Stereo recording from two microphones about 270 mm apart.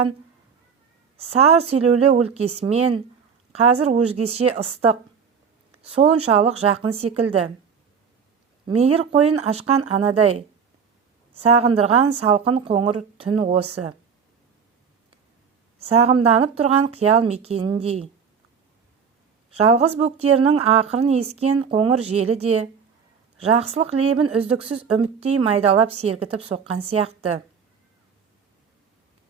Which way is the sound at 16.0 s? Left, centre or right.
Right.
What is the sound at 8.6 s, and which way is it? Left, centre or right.
A woman's voice, right.